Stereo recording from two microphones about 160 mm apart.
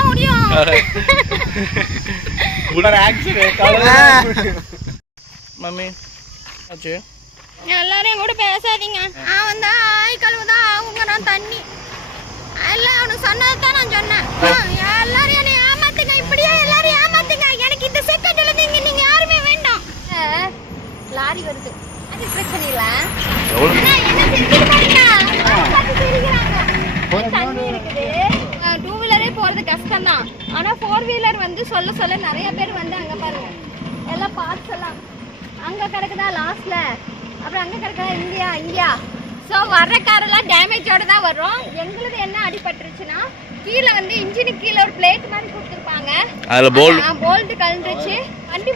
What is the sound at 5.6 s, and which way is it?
Speech, 20° left (ahead or behind).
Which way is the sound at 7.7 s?
30° right (ahead or behind).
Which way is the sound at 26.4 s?
80° right.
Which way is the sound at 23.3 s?
10° right (ahead or behind).